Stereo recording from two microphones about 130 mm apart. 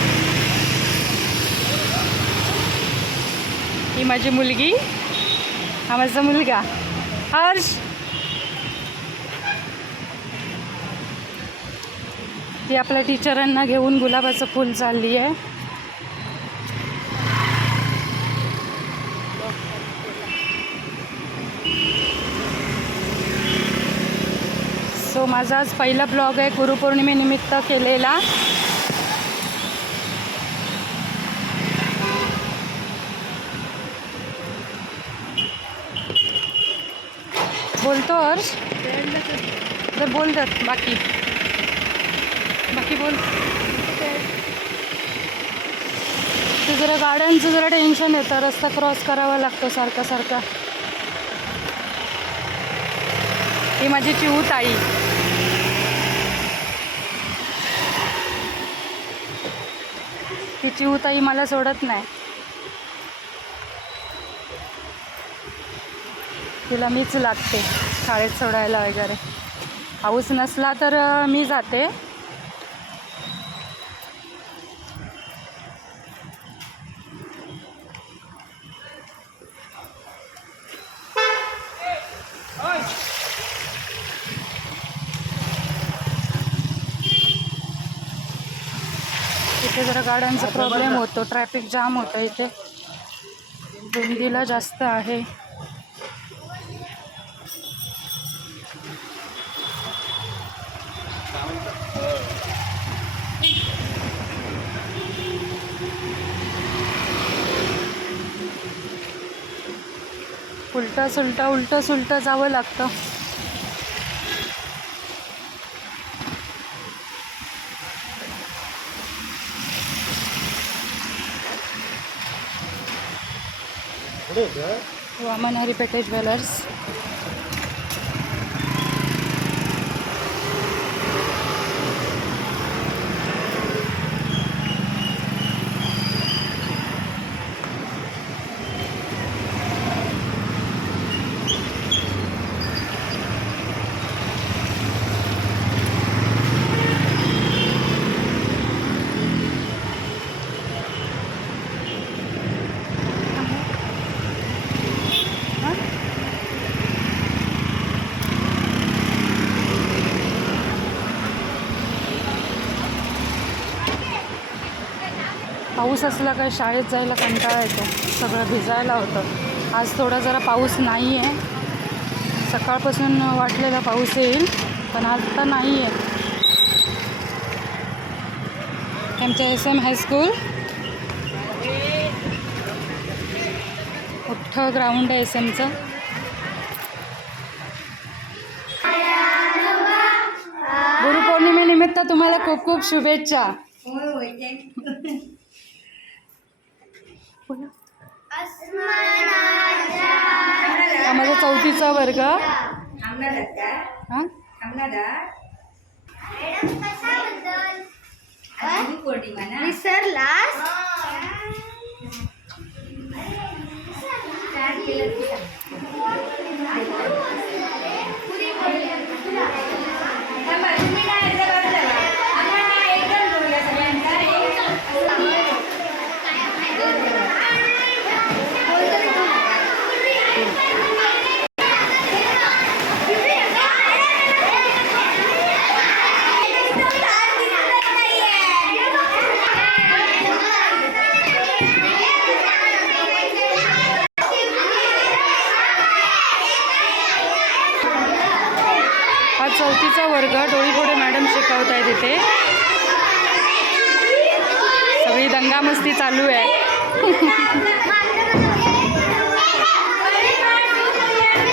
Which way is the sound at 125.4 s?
30° left (ahead or behind).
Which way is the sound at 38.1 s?
30° left (ahead or behind).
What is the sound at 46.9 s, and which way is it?
Speech, 40° left (ahead or behind).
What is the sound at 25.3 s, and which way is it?
Speech, 25° left (ahead or behind).